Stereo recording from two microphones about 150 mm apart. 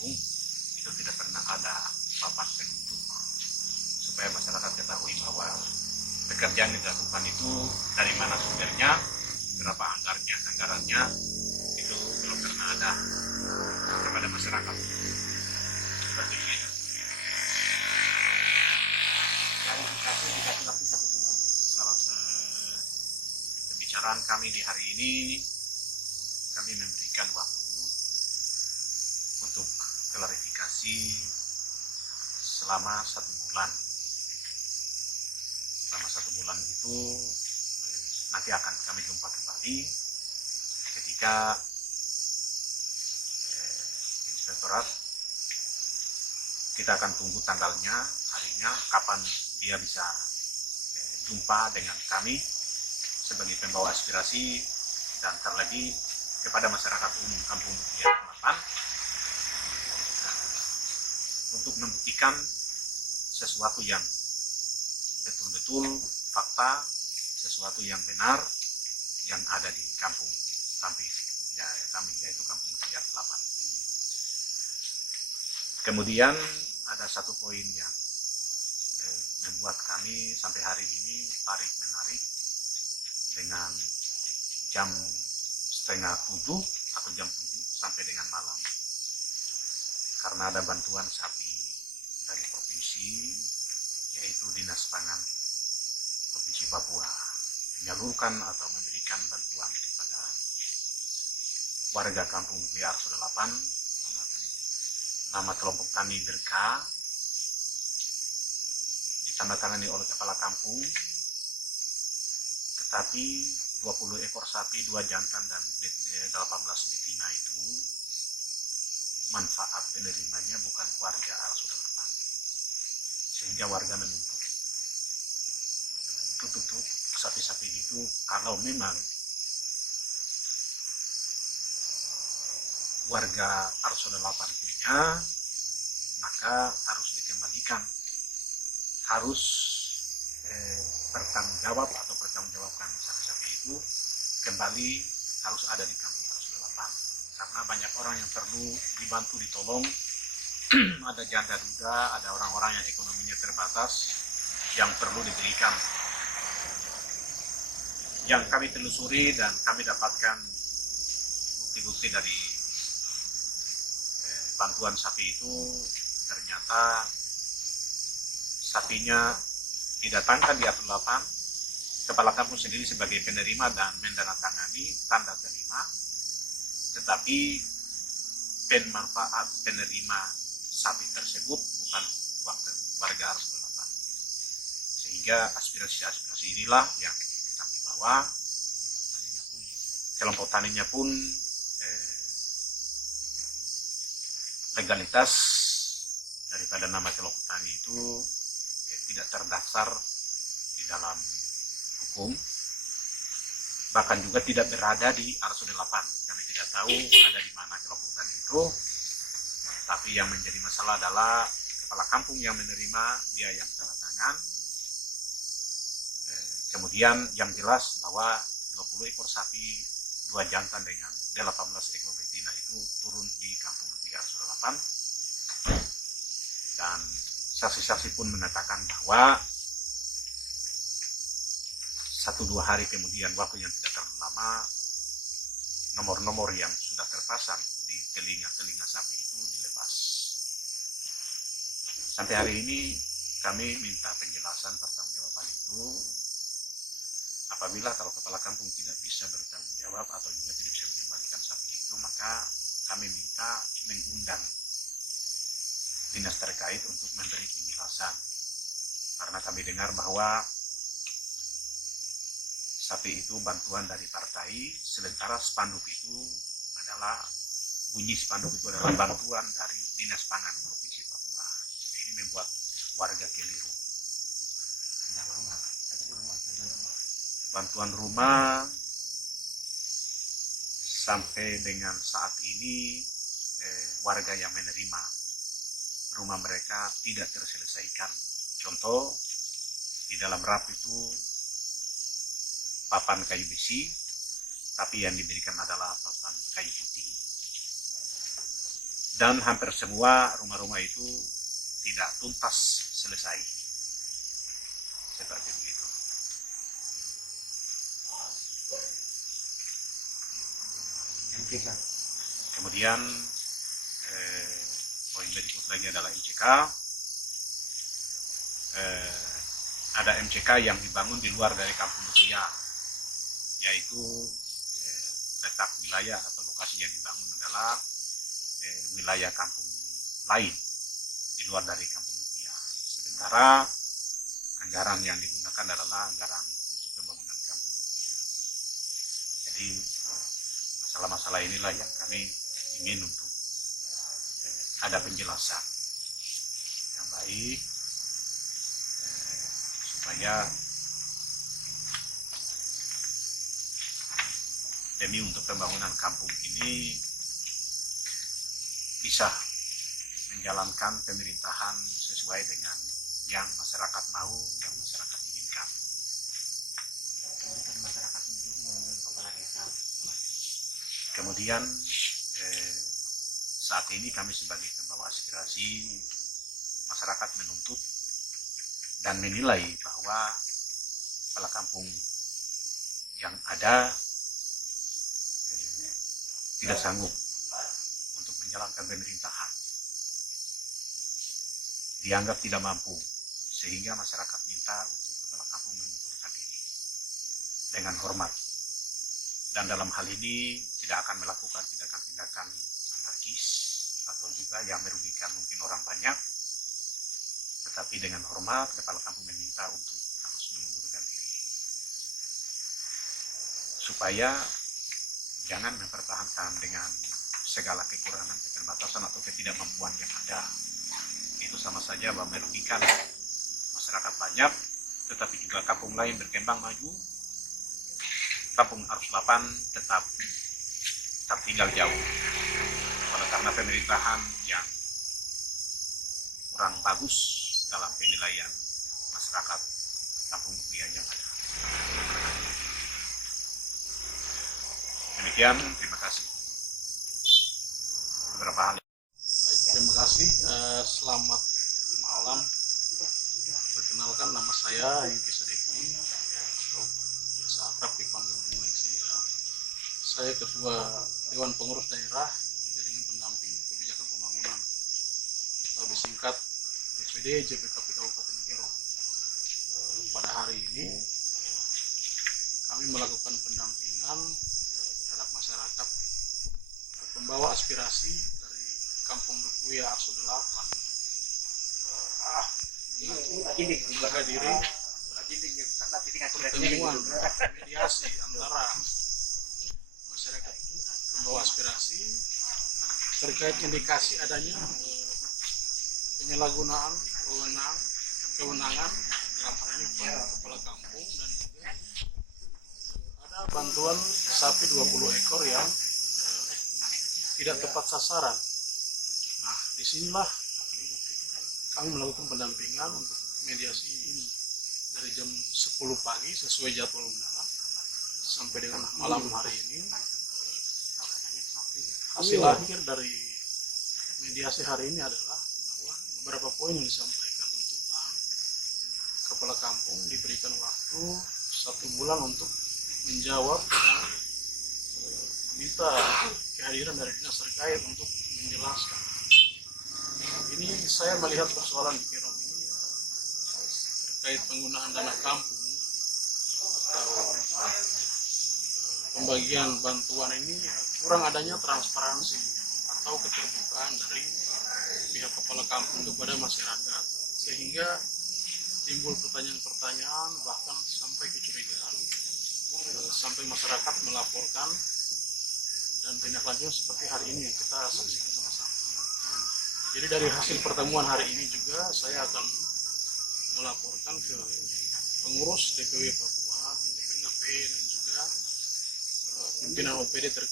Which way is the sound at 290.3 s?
Centre (ahead or behind).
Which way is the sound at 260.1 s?
15° left (ahead or behind).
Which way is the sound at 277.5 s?
10° left (ahead or behind).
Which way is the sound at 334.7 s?
Centre (ahead or behind).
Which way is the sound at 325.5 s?
5° left (ahead or behind).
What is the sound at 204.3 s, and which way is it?
Cricket, 15° left (ahead or behind).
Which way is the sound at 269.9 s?
10° left (ahead or behind).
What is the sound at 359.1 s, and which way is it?
Speech, centre (ahead or behind).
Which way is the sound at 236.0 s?
Centre (ahead or behind).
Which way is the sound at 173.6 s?
Centre (ahead or behind).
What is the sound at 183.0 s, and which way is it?
Speech, centre (ahead or behind).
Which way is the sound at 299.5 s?
15° left (ahead or behind).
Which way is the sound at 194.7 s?
5° left (ahead or behind).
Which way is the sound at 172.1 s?
Centre (ahead or behind).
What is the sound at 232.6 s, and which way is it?
Speech, 25° left (ahead or behind).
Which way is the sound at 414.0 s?
5° left (ahead or behind).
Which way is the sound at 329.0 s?
Centre (ahead or behind).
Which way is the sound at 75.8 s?
10° left (ahead or behind).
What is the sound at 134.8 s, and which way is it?
Frog, 10° left (ahead or behind).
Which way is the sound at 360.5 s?
Centre (ahead or behind).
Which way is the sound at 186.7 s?
Centre (ahead or behind).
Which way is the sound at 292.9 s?
10° left (ahead or behind).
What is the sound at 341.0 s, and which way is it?
Speech, 10° left (ahead or behind).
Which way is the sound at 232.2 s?
Centre (ahead or behind).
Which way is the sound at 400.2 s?
10° left (ahead or behind).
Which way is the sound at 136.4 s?
15° left (ahead or behind).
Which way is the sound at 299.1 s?
Centre (ahead or behind).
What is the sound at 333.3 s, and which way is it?
Insect, centre (ahead or behind).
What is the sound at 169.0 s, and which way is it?
Cricket, 10° left (ahead or behind).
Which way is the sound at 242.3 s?
Centre (ahead or behind).